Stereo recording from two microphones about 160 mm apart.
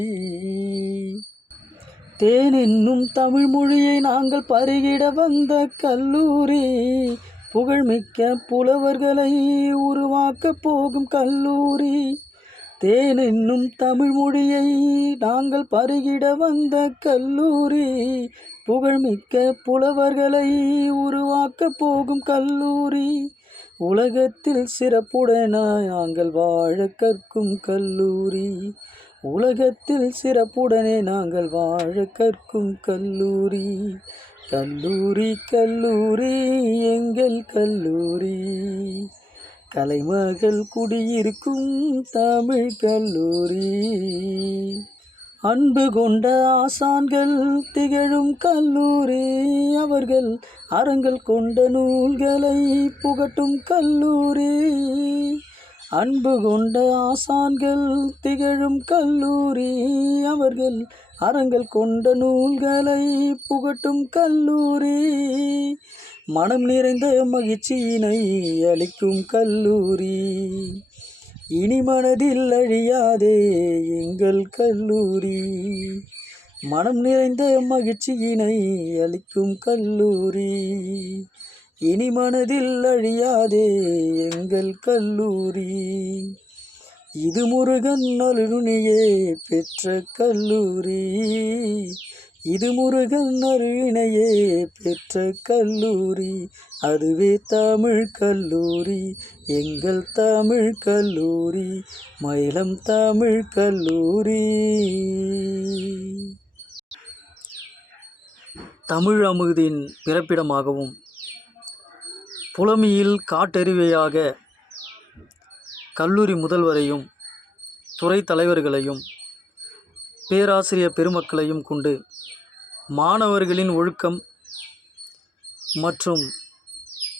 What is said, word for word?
தேன் என்னும் தமிழ் மொழியை நாங்கள் பருகிட வந்த கல்லூரி, புகழ்மிக்க புலவர்களை உருவாக்கப் போகும் கல்லூரி. தேன் என்னும் தமிழ் மொழியை நாங்கள் பருகிட வந்த கல்லூரி, புகழ்மிக்க புலவர்களை உருவாக்கப் போகும் கல்லூரி. உலகத்தில் சிறப்புடன் நாங்கள் வாழ கற்கும் கல்லூரி, உலகத்தில் சிறப்புடனே நாங்கள் வாழ கற்கும் கல்லூரி. கல்லூரி கல்லூரி எங்கள் கல்லூரி, கலைமகள் குடியிருக்கும் தமிழ் கல்லூரி. அன்பு கொண்ட ஆசான்கள் திகழும் கல்லூரி, அவர்கள் அறங்கள் கொண்ட நூல்களை புகட்டும் கல்லூரி. அன்பு கொண்ட ஆசான்கள் திகழும் கல்லூரி, அவர்கள் அறங்கள் கொண்ட நூல்களை புகட்டும் கல்லூரி. மனம் நிறைந்த மகிழ்ச்சியினை அளிக்கும் கல்லூரி, இனி மனதில் அழியாதே எங்கள் கல்லூரி. மனம் நிறைந்த மகிழ்ச்சியினை அளிக்கும் கல்லூரி, இனி மனதில் அழியாதே எங்கள் கல்லூரி. இது முருகன் அருளினையே பெற்ற கல்லூரி, இது முருகன் அருளினையே பெற்ற கல்லூரி. அதுவே தமிழ் கல்லூரி, எங்கள் தமிழ் கல்லூரி, மயிலம் தமிழ் கல்லூரி. தமிழ் அமுதின் பிறப்பிடமாகவும் புலமியில் காட்டறிவையாக கல்லூரி முதல்வரையும் துறை தலைவர்களையும் பேராசிரியர் பெருமக்களையும் கொண்டு மாணவர்களின் ஒழுக்கம் மற்றும்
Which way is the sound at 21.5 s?
30° right (ahead or behind).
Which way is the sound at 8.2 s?
35° right (ahead or behind).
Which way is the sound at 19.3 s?
35° right (ahead or behind).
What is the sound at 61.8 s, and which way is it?
Music, 10° right (ahead or behind).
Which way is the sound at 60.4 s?
35° right (ahead or behind).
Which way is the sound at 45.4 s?
35° right (ahead or behind).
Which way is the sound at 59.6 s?
15° right (ahead or behind).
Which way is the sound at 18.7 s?
30° right (ahead or behind).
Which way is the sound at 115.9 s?
10° right (ahead or behind).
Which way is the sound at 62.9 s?
15° right (ahead or behind).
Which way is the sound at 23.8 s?
30° right (ahead or behind).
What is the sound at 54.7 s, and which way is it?
Mantra, 35° right (ahead or behind).